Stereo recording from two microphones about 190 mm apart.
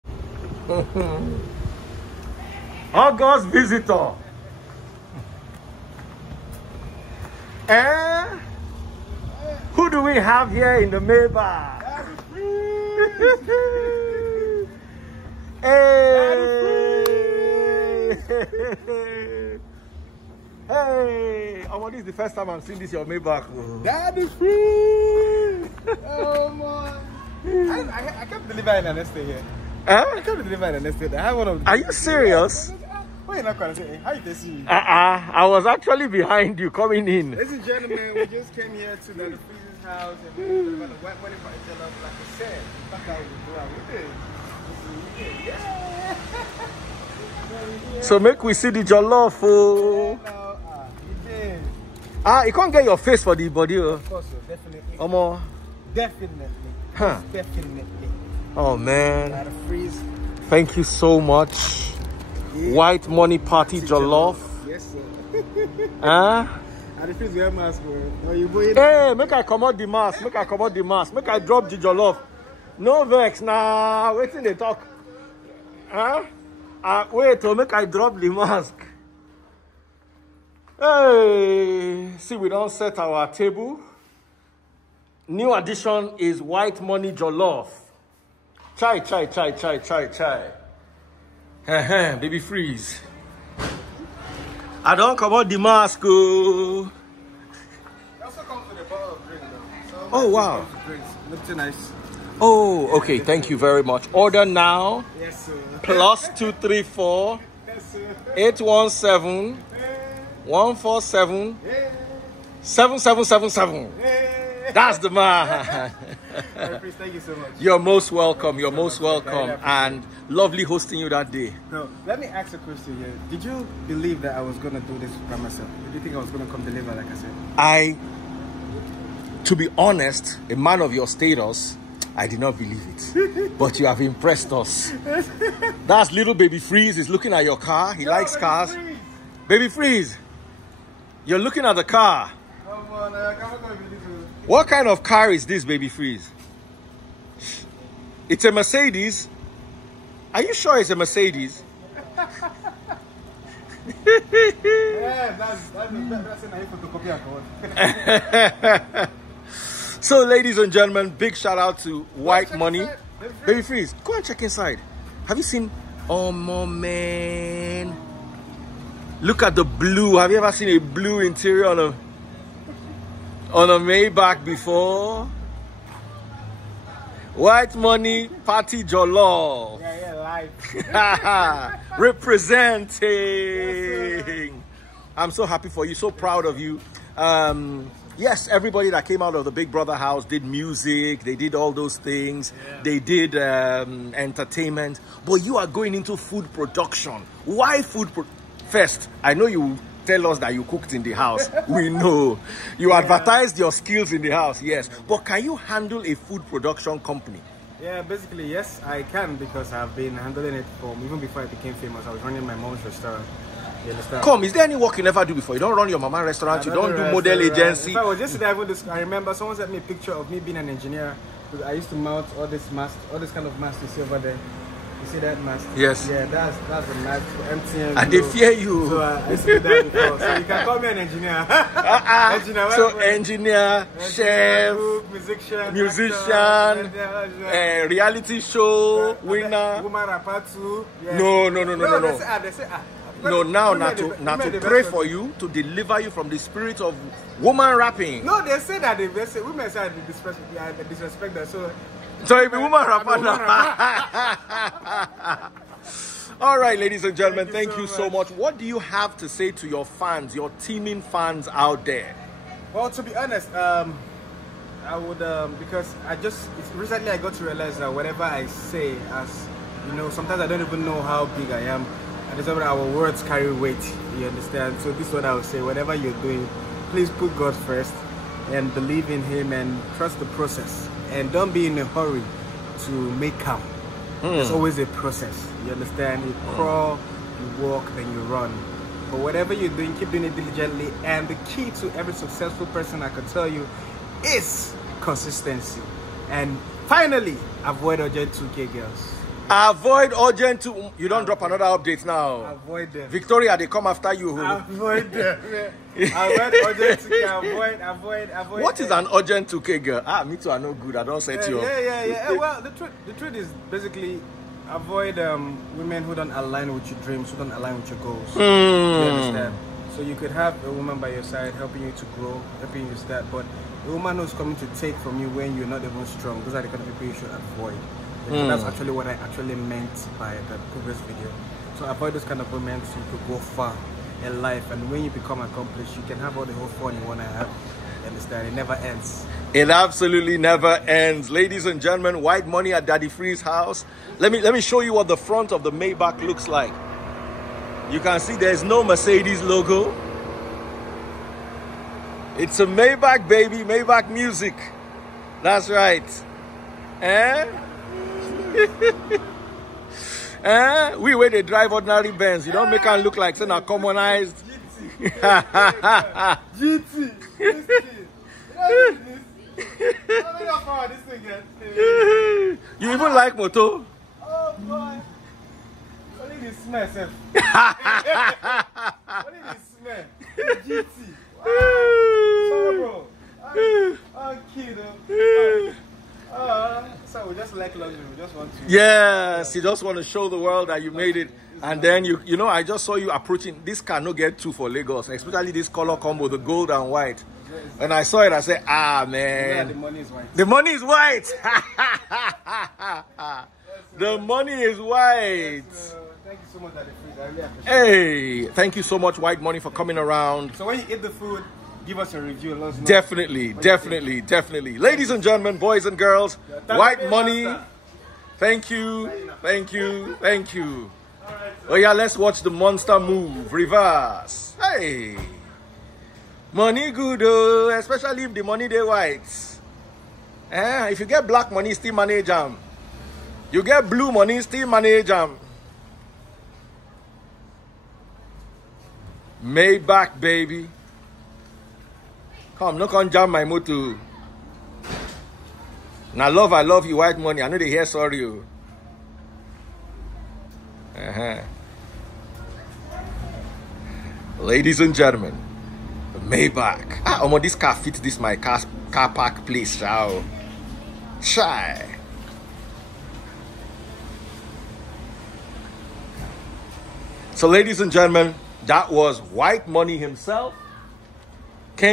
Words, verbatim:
August visitor. Eh? Who do we have here in the Maybach? Hey! Hey! Oh, this is the first time I'm seeing this your Maybach. That is free! Oh my! I, I, I can't believe I had an estate here. Huh? I can't believe I had an estate. I have one of. Are you serious? Why are you not going to say, how you see me? Uh uh, I was actually behind you coming in. Ladies and gentlemen, we just came here to the Freeze's house and we're going to wet money for each other, like I said. That's how we do it. Yeah! So make we see the jollof. Oh. Yeah, no, ah, it is. Ah, you can't get your face for the body. Oh. Of course, so, definitely. Oh, more. Definitely. Huh? Definitely. Oh, man. Out of Freeze. Thank you so much. Yeah. White money party jollof. Yes, sir. Huh? I refuse to wear mask. Hey, make I come out the mask. Make I come out the mask. Make I drop the jollof. No vex. Nah, wait till they talk. Huh? Uh, wait, to make I drop the mask. Hey, see, we don't set our table. New addition is white money jollof. Chai, chai, chai, chai, chai, chai. Uh-huh, baby Freeze. I don't come out the mask. Oh. It also comes with a bottle of drink though. So oh wow. Looks nice. Oh, okay. Thank you very much. Order now. Yes, sir. Plus two three four yes, sir. eight one seven one four seven yeah. seven seven seven seven. Yeah. That's the man. Thank you so much. You're most welcome. You're most welcome. And lovely hosting you that day. No, let me ask a question here. Did you believe that I was going to do this by myself? Did you think I was going to come deliver, like I said? I, to be honest, a man of your status, I did not believe it. But you have impressed us. That's little baby Freeze. He's looking at your car. He no, likes baby cars. Freeze. Baby Freeze, you're looking at the car. Come on, I can't go with this. What kind of car is this, baby Freeze? It's a Mercedes. Are you sure it's a Mercedes? Yeah, that's, that's, that's a nice photocopy. So, ladies and gentlemen, big shout out to White Money. Baby Freeze, go and check inside. Have you seen? Oh, my man. Look at the blue. Have you ever seen a blue interior on a on a Maybach before? White Money Party Jollof. Yeah, yeah, live. Representing. Yes, I'm so happy for you. So proud of you. Um, yes, everybody that came out of the Big Brother house did music. They did all those things. Yeah. They did um, entertainment. But you are going into food production. Why food pro First, I know you tell us that you cooked in the house. We know. You yeah. advertised your skills in the house, yes. But can you handle a food production company? Yeah, basically, yes, I can, because I've been handling it from even before I became famous. I was running my mom's restaurant. You understand? Come, is there any work you never do before? You don't run your mama restaurant, you don't do restaurant. model agency. In fact, well, yesterday I, I remember someone sent me a picture of me being an engineer. I used to mount all this mast, all this kind of mast you see over there. You see that mast? Yes. Yeah, that's that's a mast for M T N. And they fear you. So uh, I used to do that before. So you can call me an engineer. uh-uh. engineer so engineer, engineer, chef, cook, musician, musician, actor, uh, reality show uh, winner. Woman rapper too. Yeah. No, no, no, no, no, no. They say, ah, they say, ah. No, now not to not to pray for you, to deliver you from the spirit of woman rapping. No, they say that they, they say women say they disrespect, they disrespect that. So. So if a woman rapper now. All right, ladies and gentlemen, thank you, thank you so, so much. much. What do you have to say to your fans, your teaming fans out there? Well, to be honest, um, I would, um, because I just, it's, recently I got to realize that whatever I say, as you know, sometimes I don't even know how big I am. And it's about our words carry weight, you understand? So this is what I would say, whatever you're doing, please put God first and believe in Him and trust the process. And don't be in a hurry to make come. Mm. There's always a process, you understand? You crawl, you walk, then you run. But whatever you're doing, keep doing it diligently. And the key to every successful person, I can tell you, is consistency. And finally, avoid urgent two K girls. Avoid urgent two. You don't drop another update now. Avoid them. Victoria, they come after you. Avoid them. Avoid urgent two K. Avoid, avoid, avoid. What is an urgent two K girl? Ah, me too. I know good. I don't set yeah, you up. Yeah, yeah, yeah. Well, the truth, the truth is basically avoid um, women who don't align with your dreams, who don't align with your goals. Mm. You understand? So you could have a woman by your side helping you to grow, helping you to start, but a woman who's coming to take from you when you're not even strong, those are the kind of people you should avoid. Mm. That's actually what I actually meant by the previous video. So avoid those kind of women so you could go far in life, and when you become accomplished, you can have all the whole fun you want to have. You understand? It never ends. It absolutely never ends. Ladies and gentlemen, white money at Daddy Free's house. Let me let me show you what the front of the Maybach looks like. You can see there's no Mercedes logo. It's a Maybach, baby. Maybach music. That's right. Eh? eh? We where they drive ordinary Benz. You don't make them look like saying commonized. G T. You even like moto? Oh boy. Only the smell, sir. Only the smell. G T. Wow. Bro. I'm, I'm kidding. Uh, so we just like luxury. We just want to. Yes, you just want to show the world that you made it. And then you, you know, I just saw you approaching. This car no get two for Lagos, especially this color combo, the gold and white. When I saw it, I said, ah, man. Yeah, the money is white. The money is white. The money is white. Yes, uh, thank you so much, Daddy Freeze. I really appreciate hey, it. Thank you so much, White Money, for coming around. So when you eat the food, give us a review. Let us know. Definitely, definitely, definitely. Ladies and gentlemen, boys and girls, yeah, White Money, master. Thank you, thank you, thank you. All right, oh yeah, let's watch the monster move. Reverse. Hey. Money good, oh, especially if the money they white. Eh? If you get black money, still manage them. You get blue money, still manage them. Maybach, baby. Come, no can jam my motor. Now love, I love you, White Money. I know they hear sorry you. Uh-huh. Ladies and gentlemen, Maybach. Ah, almost this car fits this my car car park place. Wow. Shy. So, ladies and gentlemen, that was White Money himself.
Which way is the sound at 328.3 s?
Centre (ahead or behind).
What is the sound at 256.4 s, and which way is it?
A man's voice, 5° left (ahead or behind).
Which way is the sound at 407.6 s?
10° left (ahead or behind).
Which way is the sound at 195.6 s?
10° left (ahead or behind).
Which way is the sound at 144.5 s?
Centre (ahead or behind).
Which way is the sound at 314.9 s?
5° left (ahead or behind).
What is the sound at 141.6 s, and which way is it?
Speech, 10° left (ahead or behind).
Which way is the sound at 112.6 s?
Centre (ahead or behind).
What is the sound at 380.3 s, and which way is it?
Chuckle, 5° left (ahead or behind).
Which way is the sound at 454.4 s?
5° left (ahead or behind).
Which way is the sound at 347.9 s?
Centre (ahead or behind).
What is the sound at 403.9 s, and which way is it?
Speech, 10° left (ahead or behind).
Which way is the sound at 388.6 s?
Centre (ahead or behind).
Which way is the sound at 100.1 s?
10° left (ahead or behind).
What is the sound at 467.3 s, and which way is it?
Speech, 5° left (ahead or behind).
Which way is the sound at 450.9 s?
5° left (ahead or behind).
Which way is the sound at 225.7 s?
5° left (ahead or behind).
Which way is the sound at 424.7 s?
5° left (ahead or behind).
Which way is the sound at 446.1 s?
5° left (ahead or behind).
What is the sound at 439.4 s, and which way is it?
A man's voice, 5° left (ahead or behind).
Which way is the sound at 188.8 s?
15° left (ahead or behind).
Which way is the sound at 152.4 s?
55° left (ahead or behind).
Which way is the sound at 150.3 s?
10° left (ahead or behind).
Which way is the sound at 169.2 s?
10° left (ahead or behind).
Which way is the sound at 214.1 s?
5° left (ahead or behind).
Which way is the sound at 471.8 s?
Centre (ahead or behind).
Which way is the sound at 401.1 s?
10° left (ahead or behind).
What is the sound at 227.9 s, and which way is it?
A man's voice, centre (ahead or behind).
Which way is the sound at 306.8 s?
5° left (ahead or behind).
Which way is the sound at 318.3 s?
5° left (ahead or behind).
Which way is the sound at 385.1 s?
5° left (ahead or behind).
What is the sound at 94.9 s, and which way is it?
Speech, centre (ahead or behind).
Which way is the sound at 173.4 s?
5° left (ahead or behind).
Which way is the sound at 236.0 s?
10° left (ahead or behind).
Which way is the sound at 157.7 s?
10° left (ahead or behind).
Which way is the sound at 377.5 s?
5° left (ahead or behind).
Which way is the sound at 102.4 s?
15° left (ahead or behind).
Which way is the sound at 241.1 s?
5° left (ahead or behind).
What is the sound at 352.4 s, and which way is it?
A man's voice, 5° left (ahead or behind).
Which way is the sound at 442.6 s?
10° left (ahead or behind).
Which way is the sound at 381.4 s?
5° left (ahead or behind).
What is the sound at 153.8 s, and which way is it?
Speech, 10° left (ahead or behind).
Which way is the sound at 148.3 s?
10° left (ahead or behind).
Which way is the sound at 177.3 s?
10° left (ahead or behind).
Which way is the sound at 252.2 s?
5° left (ahead or behind).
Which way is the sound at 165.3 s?
15° left (ahead or behind).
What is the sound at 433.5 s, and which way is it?
Speech, 5° left (ahead or behind).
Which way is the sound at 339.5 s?
5° left (ahead or behind).